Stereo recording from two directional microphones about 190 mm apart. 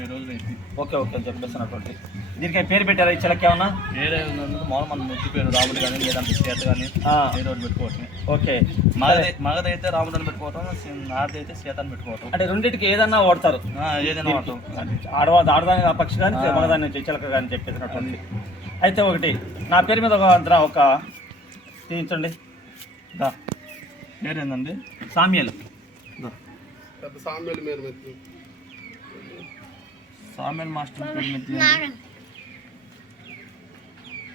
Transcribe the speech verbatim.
okay okay చెప్పేస్తాను అటువంటి దీనికి పేరు పెట్టారా ఇచ్చలకి ఏమన్నా వేరే మామూలు మన ముద్దు పేరు రాముడు కానీ లేదంటే సీత కానీ ఏ రోజు పెట్టుకోవటం ఓకే మగది మగదైతే రాముడు అని పెట్టుకోవటం నాదైతే సీత అని పెట్టుకోవటం అంటే రెండింటికి ఏదన్నా వాడతారు ఏదైనా వాడతాం ఆడవా ఆడదాని పక్షి కానీ మగదాని చిచ్చలక కానీ చెప్పేసినటువంటి అయితే ఒకటి నా పేరు మీద ఒక ఒక తీయించండి పేరేందండి సామ్యాలు సామ్యాలు మీరు సామ్యాల్ మాస్టర్ పేరు మీద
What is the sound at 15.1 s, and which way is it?
Speech, 25° left (ahead or behind).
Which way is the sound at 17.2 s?
25° left (ahead or behind).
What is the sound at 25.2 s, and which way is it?
Speech, 45° left (ahead or behind).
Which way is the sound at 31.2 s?
40° left (ahead or behind).